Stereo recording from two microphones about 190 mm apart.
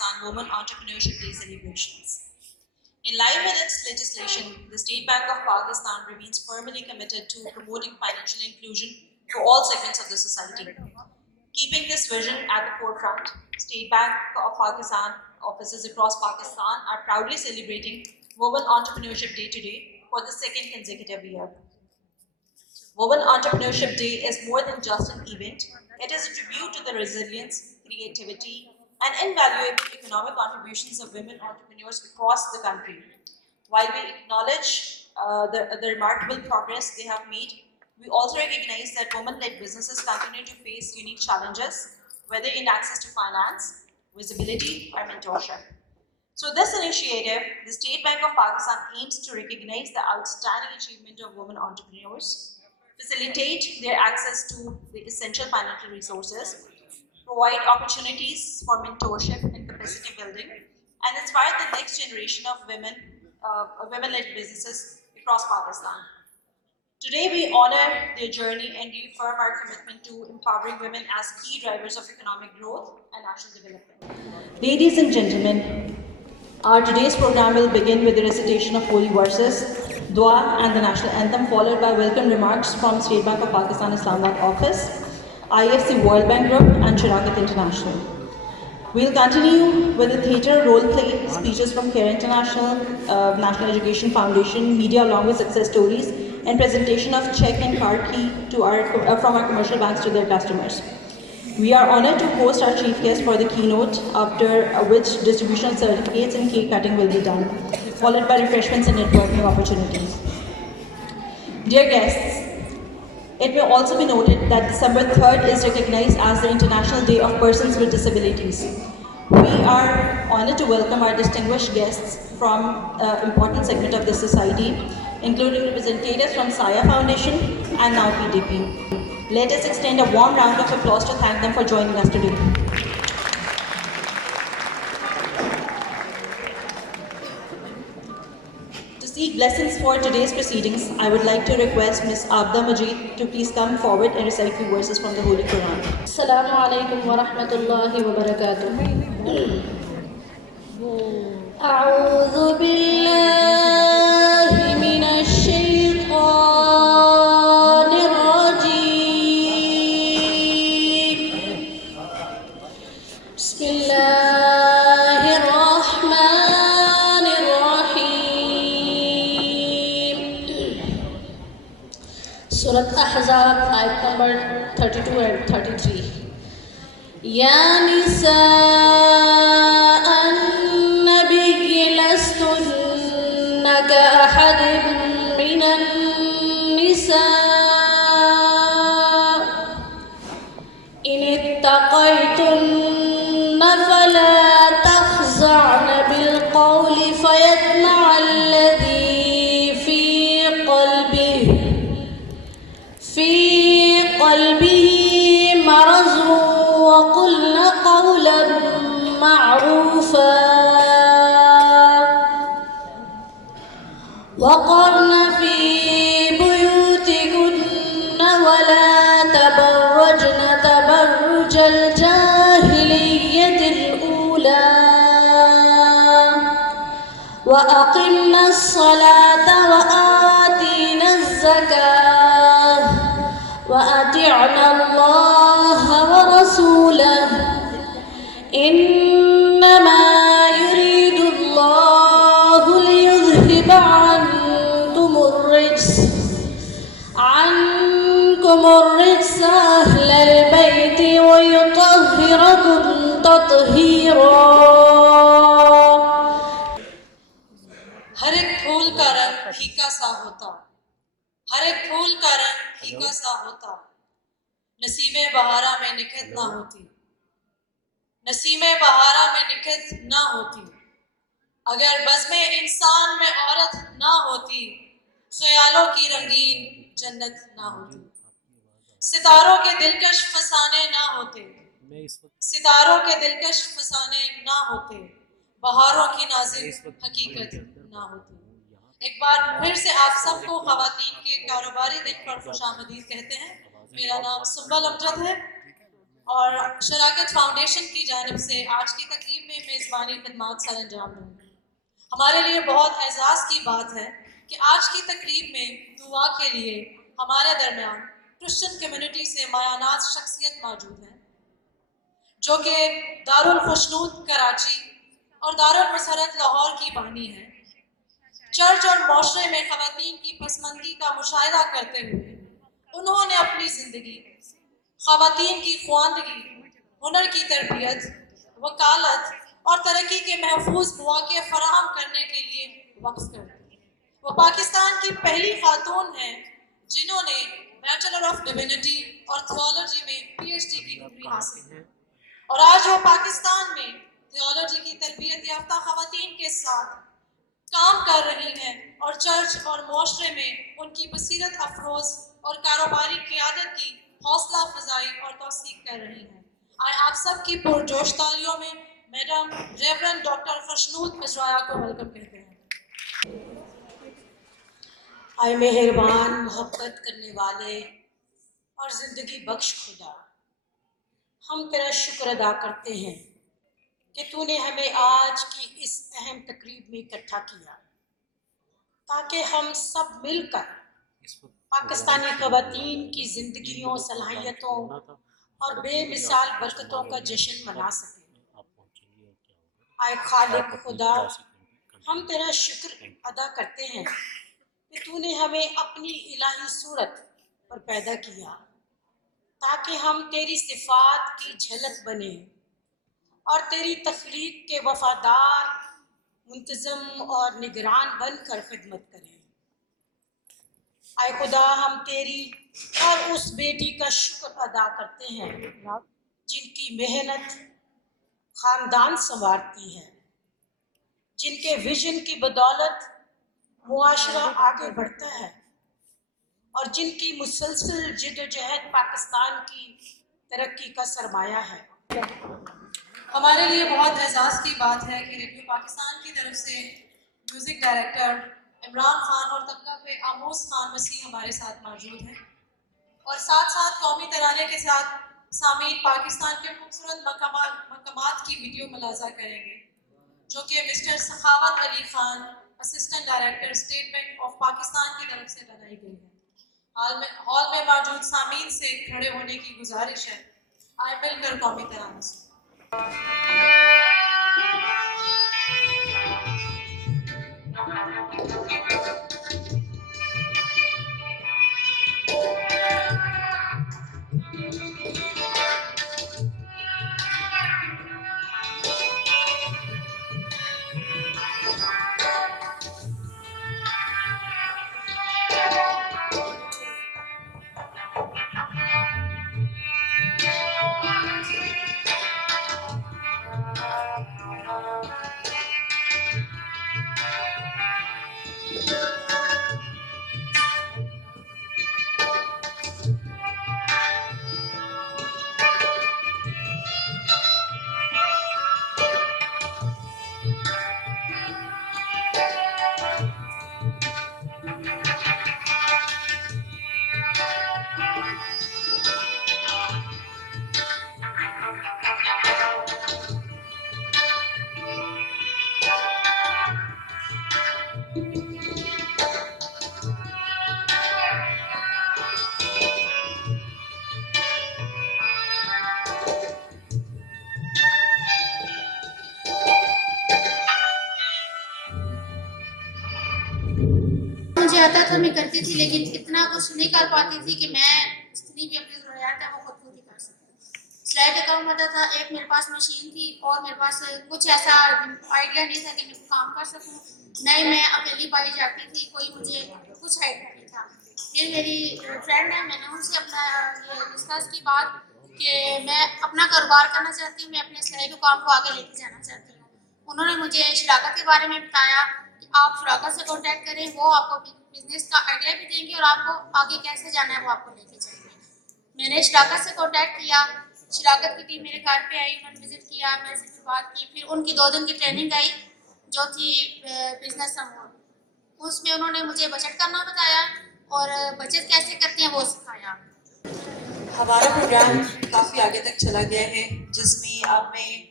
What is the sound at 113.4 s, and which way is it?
A woman's voice, 35° left (ahead or behind).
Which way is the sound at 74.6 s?
35° left (ahead or behind).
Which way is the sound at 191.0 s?
30° left (ahead or behind).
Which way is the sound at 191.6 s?
30° left (ahead or behind).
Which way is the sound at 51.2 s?
30° left (ahead or behind).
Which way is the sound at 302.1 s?
30° left (ahead or behind).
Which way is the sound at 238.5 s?
30° left (ahead or behind).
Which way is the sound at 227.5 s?
30° left (ahead or behind).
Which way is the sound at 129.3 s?
35° left (ahead or behind).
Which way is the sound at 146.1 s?
30° left (ahead or behind).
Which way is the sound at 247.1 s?
30° left (ahead or behind).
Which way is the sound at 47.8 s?
30° left (ahead or behind).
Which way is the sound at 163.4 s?
30° left (ahead or behind).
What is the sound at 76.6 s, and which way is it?
Speech, 35° left (ahead or behind).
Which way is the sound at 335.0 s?
30° left (ahead or behind).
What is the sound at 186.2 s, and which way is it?
Female singing, 30° left (ahead or behind).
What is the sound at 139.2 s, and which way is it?
A woman's voice, 35° left (ahead or behind).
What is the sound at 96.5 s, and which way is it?
A woman's voice, 35° left (ahead or behind).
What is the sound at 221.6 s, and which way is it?
Female singing, 30° left (ahead or behind).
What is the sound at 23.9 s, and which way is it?
A man's voice, 35° left (ahead or behind).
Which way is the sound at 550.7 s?
40° left (ahead or behind).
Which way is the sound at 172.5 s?
30° left (ahead or behind).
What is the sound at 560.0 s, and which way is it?
A woman's voice, 40° left (ahead or behind).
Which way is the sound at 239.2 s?
30° left (ahead or behind).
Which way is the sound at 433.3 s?
30° left (ahead or behind).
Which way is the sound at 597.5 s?
45° left (ahead or behind).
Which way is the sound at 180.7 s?
30° left (ahead or behind).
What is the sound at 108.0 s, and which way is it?
A woman's voice, 35° left (ahead or behind).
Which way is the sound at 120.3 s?
35° left (ahead or behind).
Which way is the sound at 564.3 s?
Centre (ahead or behind).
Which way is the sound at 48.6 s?
30° left (ahead or behind).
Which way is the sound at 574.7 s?
Centre (ahead or behind).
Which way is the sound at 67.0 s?
35° left (ahead or behind).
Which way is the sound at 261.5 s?
30° left (ahead or behind).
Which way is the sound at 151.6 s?
30° left (ahead or behind).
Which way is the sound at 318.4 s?
30° left (ahead or behind).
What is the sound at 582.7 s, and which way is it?
A woman's voice, 35° right (ahead or behind).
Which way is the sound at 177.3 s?
30° left (ahead or behind).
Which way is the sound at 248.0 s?
30° left (ahead or behind).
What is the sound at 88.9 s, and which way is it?
Speech, 35° left (ahead or behind).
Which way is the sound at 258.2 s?
30° left (ahead or behind).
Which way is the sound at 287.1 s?
30° left (ahead or behind).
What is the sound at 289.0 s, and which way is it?
A woman's voice, 30° left (ahead or behind).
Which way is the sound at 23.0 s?
35° left (ahead or behind).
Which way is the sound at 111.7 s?
35° left (ahead or behind).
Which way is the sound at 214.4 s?
30° left (ahead or behind).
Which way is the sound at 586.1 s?
Centre (ahead or behind).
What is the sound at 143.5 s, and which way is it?
A woman's voice, 35° left (ahead or behind).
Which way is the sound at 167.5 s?
30° left (ahead or behind).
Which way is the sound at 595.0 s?
40° left (ahead or behind).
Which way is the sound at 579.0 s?
5° right (ahead or behind).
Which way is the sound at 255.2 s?
30° left (ahead or behind).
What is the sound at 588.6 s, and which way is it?
A woman's voice, centre (ahead or behind).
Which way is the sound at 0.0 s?
30° left (ahead or behind).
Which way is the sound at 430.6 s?
30° left (ahead or behind).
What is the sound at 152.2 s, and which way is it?
Music, 30° left (ahead or behind).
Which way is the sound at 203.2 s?
30° left (ahead or behind).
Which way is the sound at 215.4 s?
30° left (ahead or behind).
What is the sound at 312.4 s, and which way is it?
A woman's voice, 30° left (ahead or behind).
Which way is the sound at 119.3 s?
35° left (ahead or behind).